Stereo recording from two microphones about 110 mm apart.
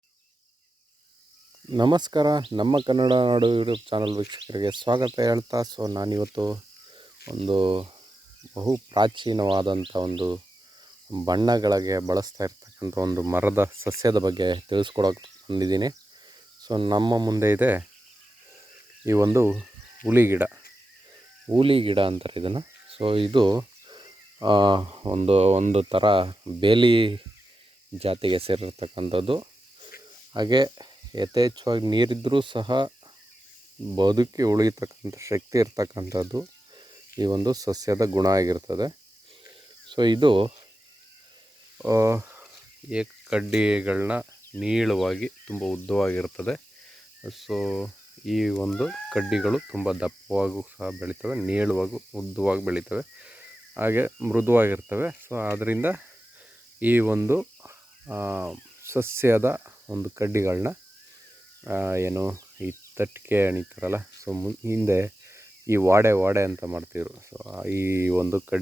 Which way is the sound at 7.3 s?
55° right (ahead or behind).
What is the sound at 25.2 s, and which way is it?
Speech, 75° right (ahead or behind).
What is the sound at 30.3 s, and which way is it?
Speech, 40° right (ahead or behind).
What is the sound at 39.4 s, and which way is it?
Snake, 45° right (ahead or behind).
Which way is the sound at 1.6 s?
45° right (ahead or behind).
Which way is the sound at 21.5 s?
55° right (ahead or behind).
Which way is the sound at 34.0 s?
40° right (ahead or behind).